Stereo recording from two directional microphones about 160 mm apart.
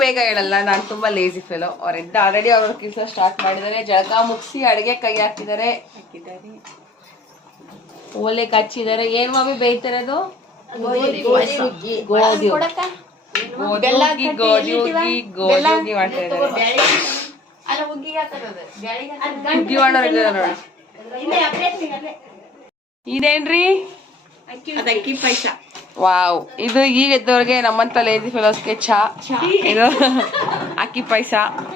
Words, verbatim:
ಬೇಗ ಹೇಳಲ್ಲ, ನಾನು ತುಂಬ ಲೇಜಿ ಫೆಲೋ. ಅವರೆಡ್ಡ ಆಲ್ರೆಡಿ ಅವ್ರ ಕೆಲಸ ಸ್ಟಾರ್ಟ್ ಮಾಡಿದ್ದಾರೆ. ಜಳಕ ಮುಗಿಸಿ ಅಡುಗೆ ಕೈ ಹಾಕಿದ್ದಾರೆ ಹಾಕಿದ್ದಾರೆ ಓಲೆ ಕಚ್ಚಿದ್ದಾರೆ. ಏನು ಮಾಮಿ ಬೇಯ್ತಿರೋದು? ಗೋಧಿ ಗೋಧಿ ಗೋಧಿ ಗೋಧಿ ಮಾಡ್ತಾ ಇದ್ದಾರೆ. ಇದೇನ್ರಿ? ಅಕ್ಕಿ ಪಾಯಸ. ವಾವ್, ಇದು ಈಗ ಎದ್ದವ್ರಿಗೆ ನಮ್ಮಂತ ಲೇಜಿ ಫೆಲೋಸ್ಗೆ ಚಾ. ಇದು ಅಕ್ಕಿ ಪಾಯಸ.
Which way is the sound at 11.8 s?
20° left (ahead or behind).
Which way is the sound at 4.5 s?
20° left (ahead or behind).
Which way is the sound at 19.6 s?
5° left (ahead or behind).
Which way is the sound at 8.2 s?
35° left (ahead or behind).